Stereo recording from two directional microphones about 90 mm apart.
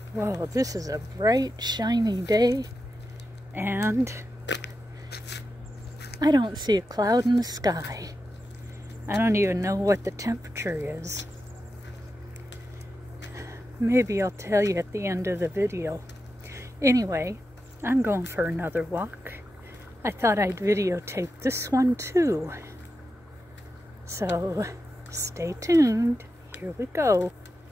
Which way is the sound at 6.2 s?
55° right (ahead or behind).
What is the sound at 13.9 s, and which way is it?
A woman's voice, 30° right (ahead or behind).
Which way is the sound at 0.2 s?
30° right (ahead or behind).